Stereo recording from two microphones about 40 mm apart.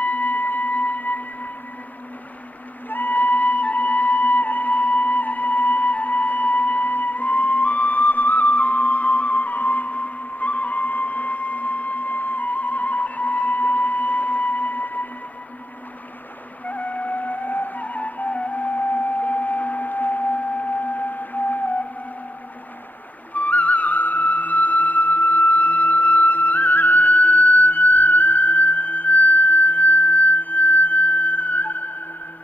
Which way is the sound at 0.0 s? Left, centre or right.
Left.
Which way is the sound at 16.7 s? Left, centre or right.
Left.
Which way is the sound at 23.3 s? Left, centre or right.
Left.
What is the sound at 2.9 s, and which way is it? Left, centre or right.
Music, left.